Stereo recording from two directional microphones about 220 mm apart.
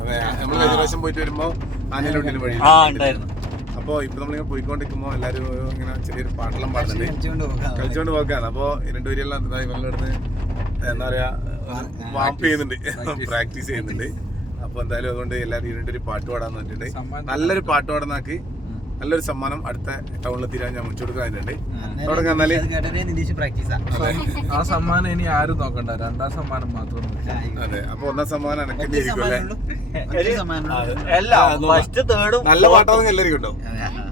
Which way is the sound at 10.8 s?
10° right (ahead or behind).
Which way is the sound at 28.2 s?
Centre (ahead or behind).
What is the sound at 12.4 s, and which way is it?
Speech, centre (ahead or behind).